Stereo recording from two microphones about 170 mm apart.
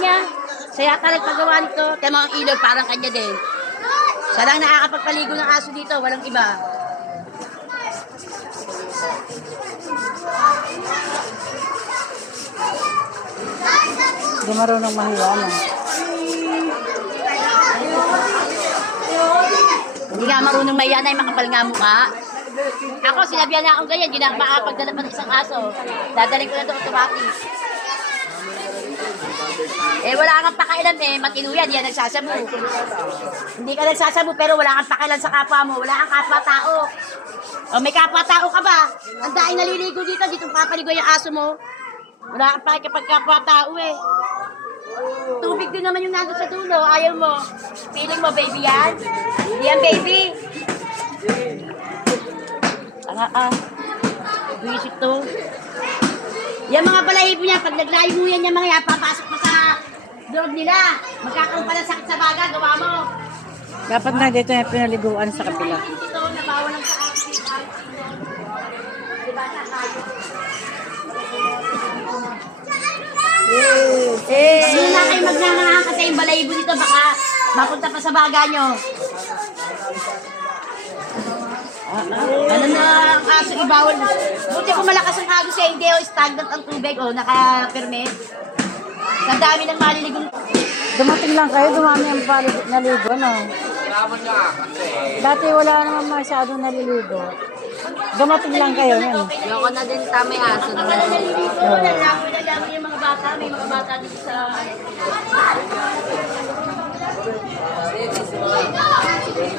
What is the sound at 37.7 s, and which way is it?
A woman's voice, 45° right (ahead or behind).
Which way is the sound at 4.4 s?
65° right (ahead or behind).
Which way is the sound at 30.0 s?
5° right (ahead or behind).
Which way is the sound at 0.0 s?
40° right (ahead or behind).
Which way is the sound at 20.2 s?
50° right (ahead or behind).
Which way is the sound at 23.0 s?
50° right (ahead or behind).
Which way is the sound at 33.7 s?
20° right (ahead or behind).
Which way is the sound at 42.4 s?
40° right (ahead or behind).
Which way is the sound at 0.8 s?
45° right (ahead or behind).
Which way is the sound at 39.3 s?
65° right (ahead or behind).